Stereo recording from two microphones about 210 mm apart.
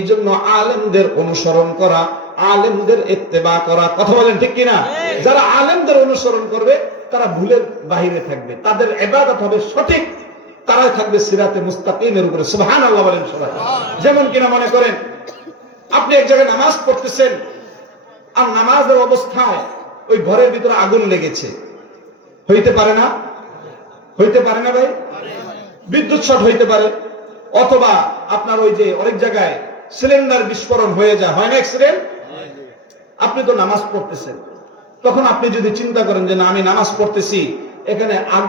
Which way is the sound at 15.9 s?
55° right (ahead or behind).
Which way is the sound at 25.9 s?
55° right (ahead or behind).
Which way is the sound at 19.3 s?
55° right (ahead or behind).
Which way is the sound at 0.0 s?
55° right (ahead or behind).